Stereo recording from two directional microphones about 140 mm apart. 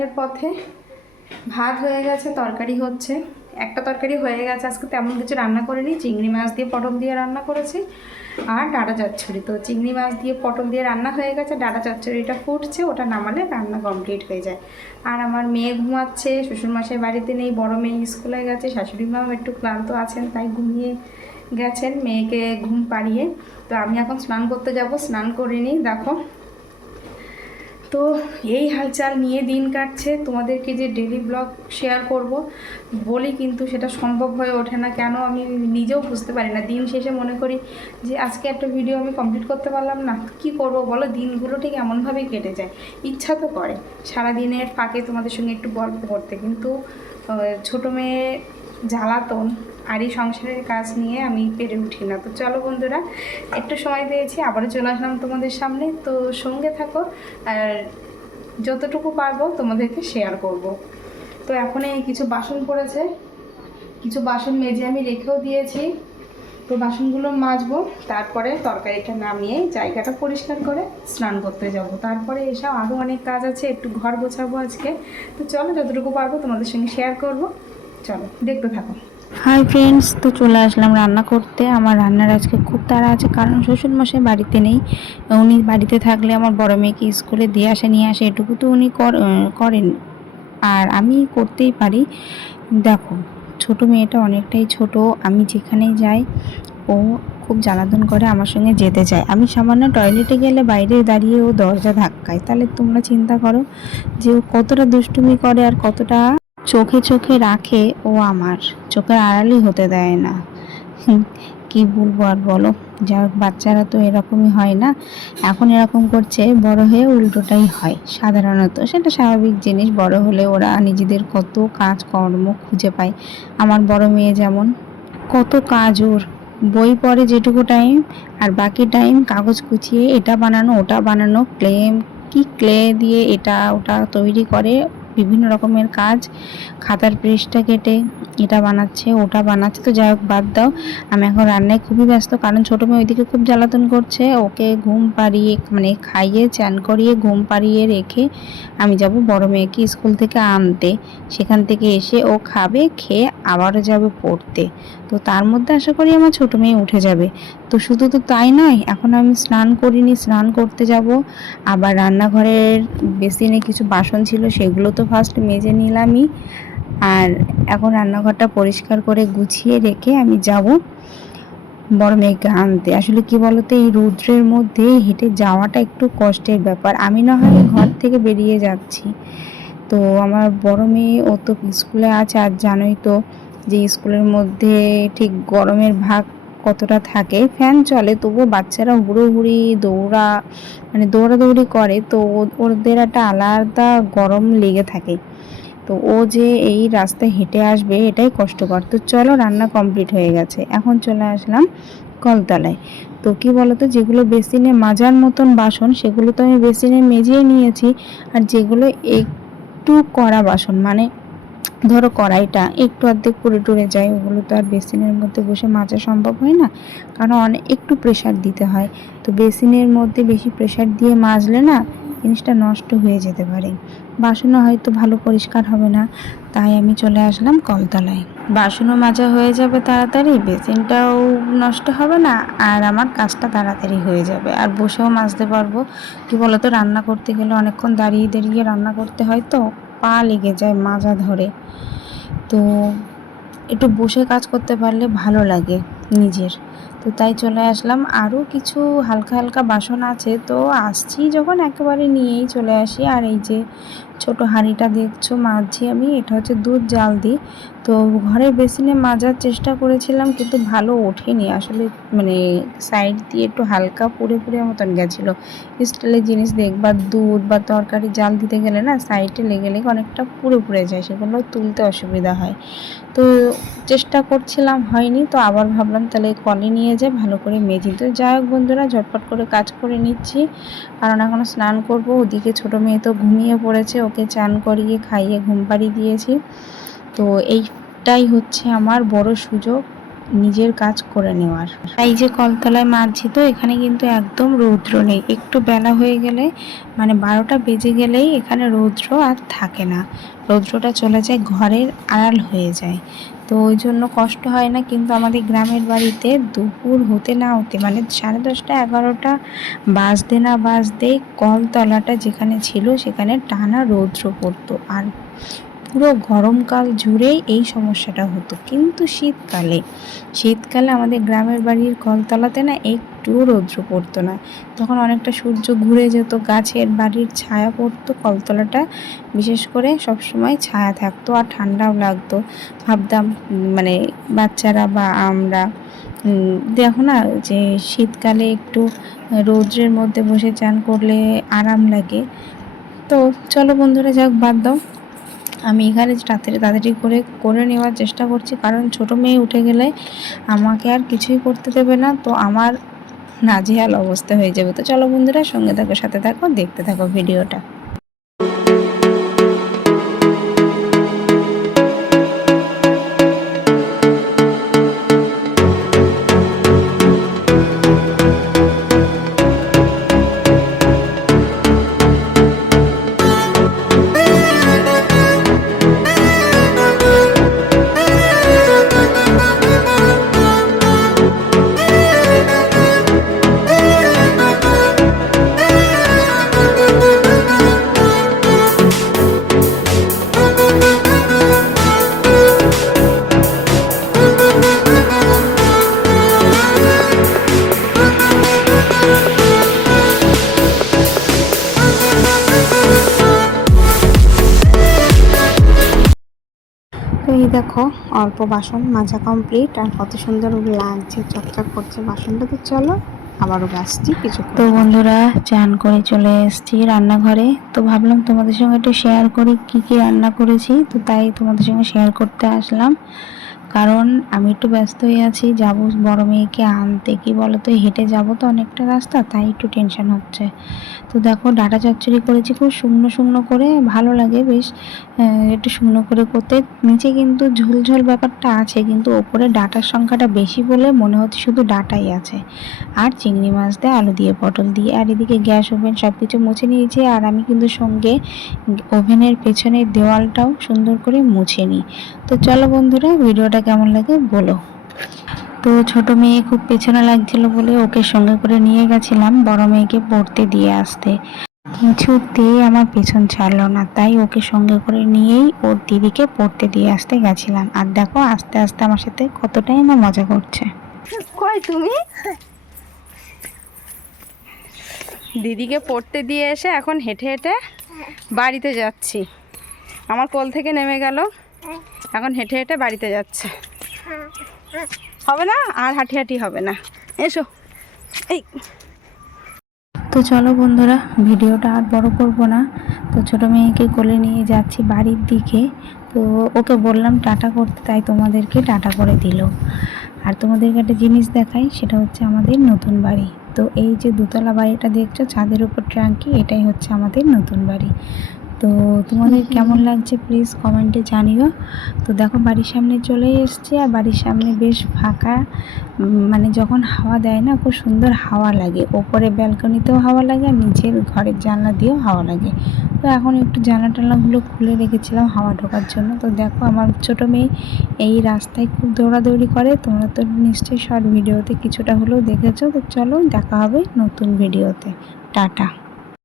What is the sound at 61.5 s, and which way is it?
A woman's voice, 5° left (ahead or behind).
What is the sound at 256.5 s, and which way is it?
A woman's voice, 35° left (ahead or behind).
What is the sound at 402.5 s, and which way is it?
Music, centre (ahead or behind).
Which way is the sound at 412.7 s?
30° left (ahead or behind).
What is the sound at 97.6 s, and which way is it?
Speech, 35° left (ahead or behind).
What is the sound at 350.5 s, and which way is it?
A woman's voice, 30° left (ahead or behind).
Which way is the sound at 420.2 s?
55° left (ahead or behind).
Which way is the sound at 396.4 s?
Centre (ahead or behind).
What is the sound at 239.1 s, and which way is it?
A woman's voice, 50° left (ahead or behind).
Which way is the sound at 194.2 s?
25° left (ahead or behind).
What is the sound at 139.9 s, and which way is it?
A woman's voice, 45° left (ahead or behind).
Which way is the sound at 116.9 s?
40° left (ahead or behind).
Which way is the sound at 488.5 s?
10° right (ahead or behind).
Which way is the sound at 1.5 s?
25° left (ahead or behind).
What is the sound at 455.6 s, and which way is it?
Speech, 50° left (ahead or behind).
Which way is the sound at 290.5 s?
30° left (ahead or behind).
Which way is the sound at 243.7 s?
40° left (ahead or behind).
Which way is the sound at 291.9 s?
40° left (ahead or behind).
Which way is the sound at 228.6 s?
40° left (ahead or behind).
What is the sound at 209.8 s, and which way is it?
Speech, 25° left (ahead or behind).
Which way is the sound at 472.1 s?
10° right (ahead or behind).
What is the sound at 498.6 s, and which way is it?
A woman's voice, 45° left (ahead or behind).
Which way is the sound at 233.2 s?
35° left (ahead or behind).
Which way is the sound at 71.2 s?
10° left (ahead or behind).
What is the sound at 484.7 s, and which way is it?
Speech, 15° left (ahead or behind).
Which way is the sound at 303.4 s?
30° left (ahead or behind).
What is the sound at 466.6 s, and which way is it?
A woman's voice, 55° left (ahead or behind).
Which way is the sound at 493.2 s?
35° left (ahead or behind).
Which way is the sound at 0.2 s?
15° left (ahead or behind).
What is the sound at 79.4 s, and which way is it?
A woman's voice, 65° left (ahead or behind).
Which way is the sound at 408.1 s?
30° left (ahead or behind).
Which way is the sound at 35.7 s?
5° left (ahead or behind).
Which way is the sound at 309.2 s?
50° left (ahead or behind).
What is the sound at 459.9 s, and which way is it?
Speech, 55° left (ahead or behind).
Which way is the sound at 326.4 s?
25° left (ahead or behind).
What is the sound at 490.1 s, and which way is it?
A woman's voice, 60° left (ahead or behind).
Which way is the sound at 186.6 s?
25° left (ahead or behind).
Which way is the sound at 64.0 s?
10° left (ahead or behind).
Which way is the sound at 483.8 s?
10° left (ahead or behind).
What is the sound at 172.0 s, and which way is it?
Speech, 25° left (ahead or behind).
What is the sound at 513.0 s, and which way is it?
A woman's voice, 35° left (ahead or behind).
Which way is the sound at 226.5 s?
55° left (ahead or behind).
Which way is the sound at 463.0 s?
65° left (ahead or behind).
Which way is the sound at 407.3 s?
35° left (ahead or behind).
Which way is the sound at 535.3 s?
45° left (ahead or behind).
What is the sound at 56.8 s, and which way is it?
A woman's voice, centre (ahead or behind).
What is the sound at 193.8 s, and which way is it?
Speech, 35° left (ahead or behind).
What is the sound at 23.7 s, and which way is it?
A woman's voice, 5° left (ahead or behind).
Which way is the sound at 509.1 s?
30° left (ahead or behind).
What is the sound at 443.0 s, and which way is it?
Speech, 50° left (ahead or behind).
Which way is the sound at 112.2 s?
40° left (ahead or behind).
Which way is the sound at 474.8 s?
Centre (ahead or behind).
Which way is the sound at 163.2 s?
20° left (ahead or behind).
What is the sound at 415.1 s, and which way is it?
Speech, 55° left (ahead or behind).